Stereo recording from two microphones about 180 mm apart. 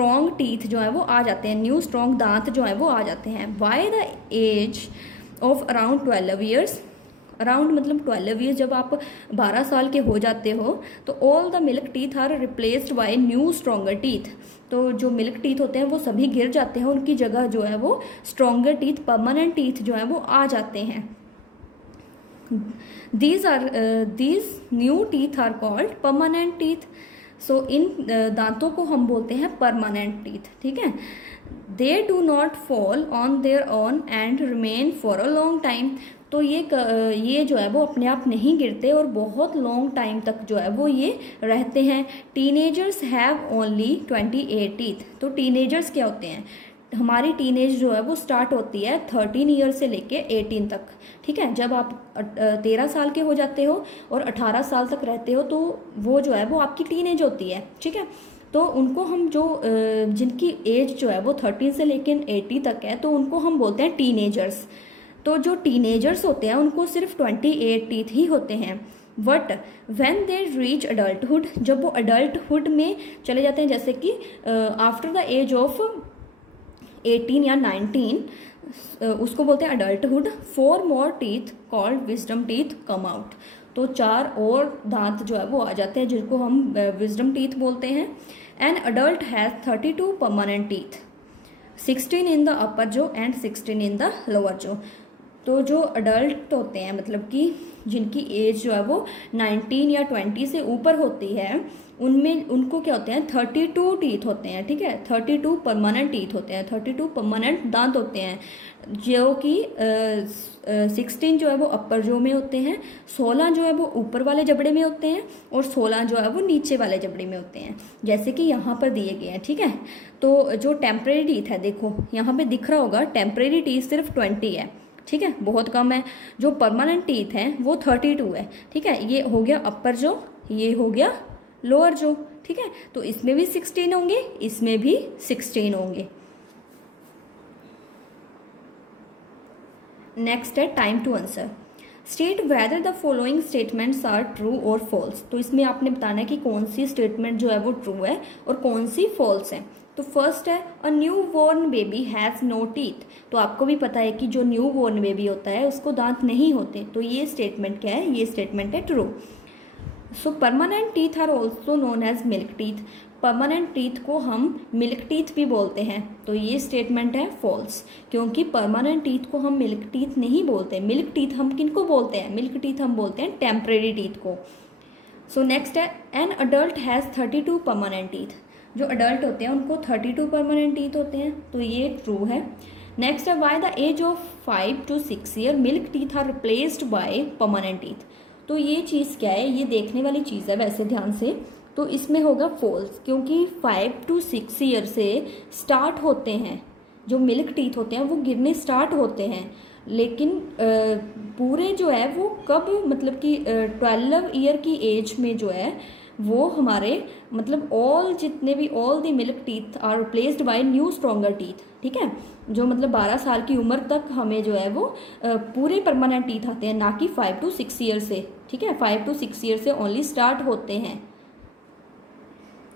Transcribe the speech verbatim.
Strong teeth जो है वो आ जाते हैं, न्यू स्ट्रॉन्ग दांत जो है वो आ जाते हैं। By the age of around twelve years, around मतलब ट्वेल्व ईयर्स, जब आप बारह साल के हो जाते हो तो all the milk teeth are replaced by new stronger teeth. तो जो मिल्क टीथ होते हैं वो सभी गिर जाते हैं, उनकी जगह जो है वो स्ट्रॉन्गर टीथ, परमानेंट टीथ जो है वो आ जाते हैं। These are uh, these new teeth are called permanent teeth. So in uh, दांतों को हम बोलते हैं permanent teeth, ठीक है। They do not fall on their own and remain for a long time. तो ये ये जो है वो अपने आप नहीं गिरते और बहुत लॉन्ग टाइम तक जो है वो ये रहते हैं। Teenagers have only twenty eight teeth. तो टीनेजर्स क्या होते हैं, हमारी टीनेज जो है वो स्टार्ट होती है थर्टीन ईयर से लेके एटीन तक, ठीक है। जब आप तेरह साल के हो जाते हो और अठारह साल तक रहते हो तो वो जो है वो आपकी टीनेज होती है, ठीक है। तो उनको हम जो जिनकी एज जो है वो थर्टीन से लेके एटी तक है तो उनको हम बोलते हैं टीनेजर्स। तो जो टीनेजर्स होते हैं उनको सिर्फ ट्वेंटी एट टीथ ही होते हैं। But when they reach adulthood, जब वो अडल्टहुड में चले जाते हैं, जैसे कि after the age of eighteen या नाइनटीन, उसको बोलते हैं adulthood, four more teeth called wisdom teeth come out. तो चार और दांत जो है वो आ जाते हैं जिनको हम विजडम टीथ बोलते हैं। An adult has thirty two permanent teeth, sixteen in the upper जो and sixteen in the lower जो। तो जो अडल्ट होते हैं, मतलब कि जिनकी एज जो है वो नाइनटीन या ट्वेंटी से ऊपर होती है, उनमें उनको क्या होते हैं, थर्टी टू टीथ होते हैं, ठीक है। थर्टी टू परमानेंट टीथ होते हैं, थर्टी टू परमानेंट दांत होते हैं, जो कि सिक्सटीन जो है वो अपर जो में होते हैं, सोलह जो है वो ऊपर वाले जबड़े में होते हैं और सोलह जो है वो नीचे वाले जबड़े में होते हैं, जैसे कि यहाँ पर दिए गए हैं, ठीक है। तो जो टेम्परेरी टीथ है, देखो यहाँ पे दिख रहा होगा, टेम्परेरी टीथ सिर्फ ट्वेंटी है, ठीक है, बहुत कम है। जो परमानेंट टीथ हैं वो थर्टी टू है, ठीक है। ये हो गया अपर जो, ये हो गया लोअर जो, ठीक है। तो इसमें भी सिक्सटीन होंगे, इसमें भी सिक्सटीन होंगे। नेक्स्ट है time to answer. State whether the following statements are true और फॉल्स। तो इसमें आपने बताना है कि कौन सी स्टेटमेंट जो है वो ट्रू है और कौन सी फॉल्स है। तो फर्स्ट है a new born baby has no teeth. तो आपको भी पता है कि जो न्यू बॉर्न बेबी होता है उसको दांत नहीं होते, तो ये स्टेटमेंट क्या है, ये स्टेटमेंट है true. So permanent teeth are also known as milk teeth. Permanent teeth को हम मिल्क टीथ भी बोलते हैं, तो ये स्टेटमेंट है फॉल्स, क्योंकि परमानेंट टीथ को हम मिल्क टीथ नहीं बोलते। मिल्क टीथ हम किनको बोलते हैं, मिल्क टीथ हम बोलते हैं टेम्परेरी टीथ को। सो नेक्स्ट है an adult has thirty two permanent teeth. जो अडल्ट होते हैं उनको थर्टी टू परमानेंट टीथ होते हैं, तो ये ट्रू है। नेक्स्ट है by the age of five to six year milk teeth are replaced by permanent teeth. तो ये चीज़ क्या है, ये देखने वाली चीज़ है वैसे ध्यान से, तो इसमें होगा फॉल्स, क्योंकि फाइव टू सिक्स ईयर से स्टार्ट होते हैं जो मिल्क टीथ होते हैं वो गिरने स्टार्ट होते हैं, लेकिन पूरे जो है वो कब, मतलब कि ट्वेल्व ईयर की एज में जो है वो हमारे मतलब ऑल जितने भी all the milk teeth are replaced by new stronger teeth, ठीक है। जो मतलब बारह साल की उम्र तक हमें जो है वो पूरे परमानेंट टीथ आते हैं, ना कि फाइव टू सिक्स ईयर से, ठीक है। फाइव टू सिक्स ईयर से ओनली स्टार्ट होते हैं।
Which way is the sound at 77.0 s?
40° left (ahead or behind).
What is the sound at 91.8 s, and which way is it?
A woman's voice, 45° left (ahead or behind).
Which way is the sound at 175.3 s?
40° left (ahead or behind).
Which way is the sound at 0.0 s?
45° left (ahead or behind).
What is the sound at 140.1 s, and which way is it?
A woman's voice, 45° left (ahead or behind).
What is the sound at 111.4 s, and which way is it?
A woman's voice, 45° left (ahead or behind).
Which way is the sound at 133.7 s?
50° left (ahead or behind).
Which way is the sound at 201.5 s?
30° left (ahead or behind).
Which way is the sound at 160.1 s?
40° left (ahead or behind).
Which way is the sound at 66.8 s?
45° left (ahead or behind).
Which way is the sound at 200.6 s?
30° left (ahead or behind).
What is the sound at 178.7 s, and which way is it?
A woman's voice, 45° left (ahead or behind).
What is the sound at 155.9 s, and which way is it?
A woman's voice, 40° left (ahead or behind).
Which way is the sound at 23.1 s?
50° left (ahead or behind).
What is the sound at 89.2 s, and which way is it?
A woman's voice, 45° left (ahead or behind).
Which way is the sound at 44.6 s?
45° left (ahead or behind).